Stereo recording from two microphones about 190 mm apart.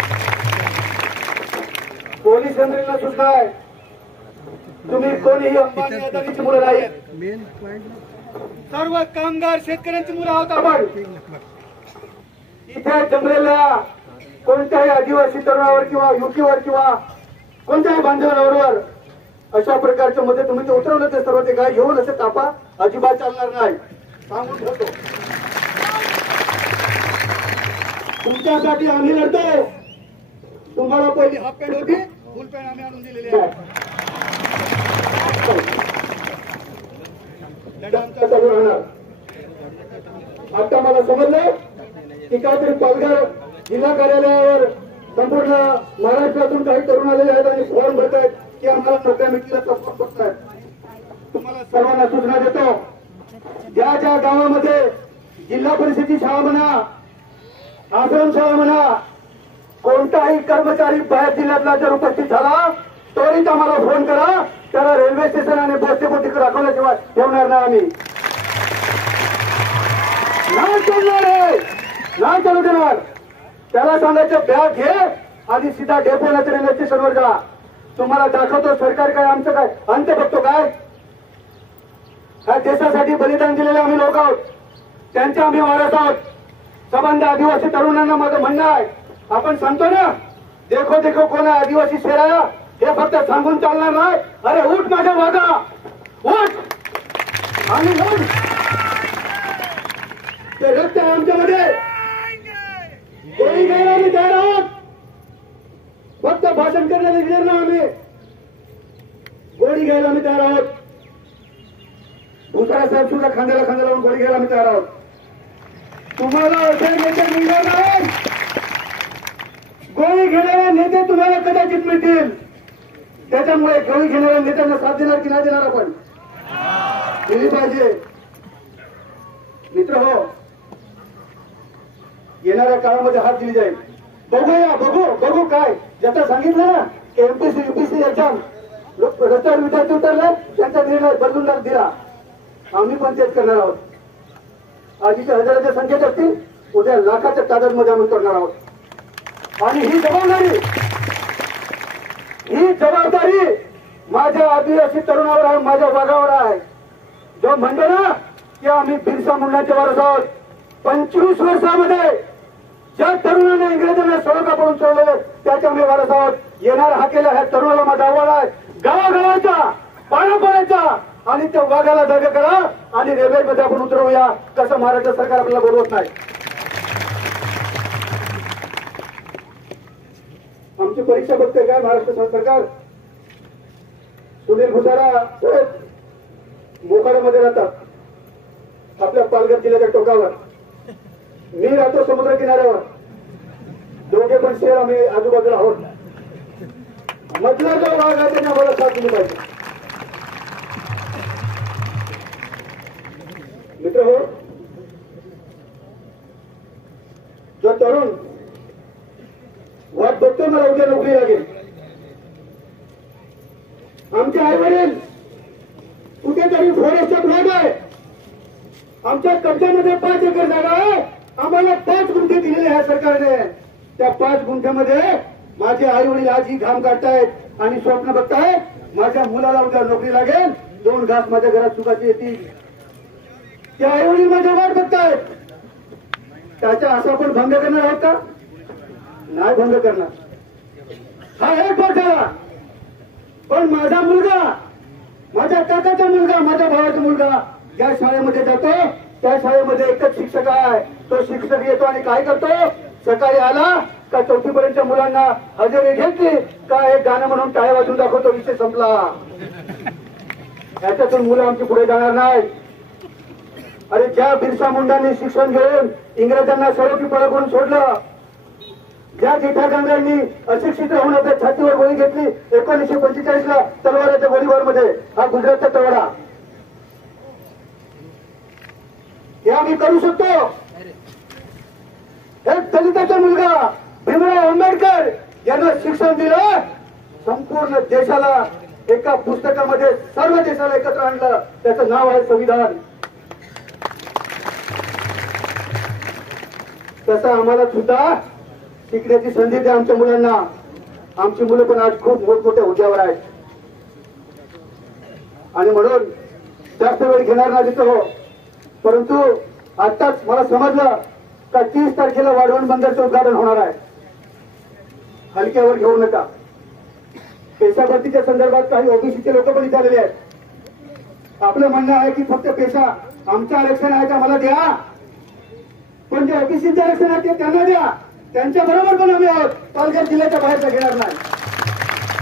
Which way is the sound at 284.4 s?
5° right (ahead or behind).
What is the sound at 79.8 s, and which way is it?
A man's voice, centre (ahead or behind).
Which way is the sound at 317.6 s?
40° right (ahead or behind).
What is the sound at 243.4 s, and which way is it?
A man's voice, 40° right (ahead or behind).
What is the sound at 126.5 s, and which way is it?
Crowd, 30° right (ahead or behind).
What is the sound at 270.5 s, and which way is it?
A man's voice, 20° right (ahead or behind).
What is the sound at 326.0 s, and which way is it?
A man's voice, 40° right (ahead or behind).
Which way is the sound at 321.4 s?
45° right (ahead or behind).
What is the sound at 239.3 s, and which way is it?
A man's voice, 40° right (ahead or behind).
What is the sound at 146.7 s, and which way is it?
Speech, 30° right (ahead or behind).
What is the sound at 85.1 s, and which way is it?
A man's voice, centre (ahead or behind).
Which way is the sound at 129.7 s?
50° right (ahead or behind).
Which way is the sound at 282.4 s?
20° right (ahead or behind).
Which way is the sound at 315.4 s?
25° right (ahead or behind).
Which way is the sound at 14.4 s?
10° left (ahead or behind).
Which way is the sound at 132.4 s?
45° right (ahead or behind).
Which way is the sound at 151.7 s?
45° left (ahead or behind).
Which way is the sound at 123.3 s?
45° right (ahead or behind).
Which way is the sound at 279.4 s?
40° right (ahead or behind).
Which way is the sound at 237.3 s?
45° right (ahead or behind).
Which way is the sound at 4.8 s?
10° left (ahead or behind).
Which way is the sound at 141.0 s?
35° right (ahead or behind).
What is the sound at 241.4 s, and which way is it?
A man's voice, 40° right (ahead or behind).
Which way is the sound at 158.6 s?
Centre (ahead or behind).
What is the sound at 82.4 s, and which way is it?
A man's voice, centre (ahead or behind).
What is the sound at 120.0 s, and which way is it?
A man's voice, 45° right (ahead or behind).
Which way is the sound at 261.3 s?
5° left (ahead or behind).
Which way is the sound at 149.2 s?
35° left (ahead or behind).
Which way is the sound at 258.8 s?
10° left (ahead or behind).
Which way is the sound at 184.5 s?
45° right (ahead or behind).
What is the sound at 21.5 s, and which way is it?
A man's voice, 5° right (ahead or behind).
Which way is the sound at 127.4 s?
50° right (ahead or behind).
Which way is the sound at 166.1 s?
10° right (ahead or behind).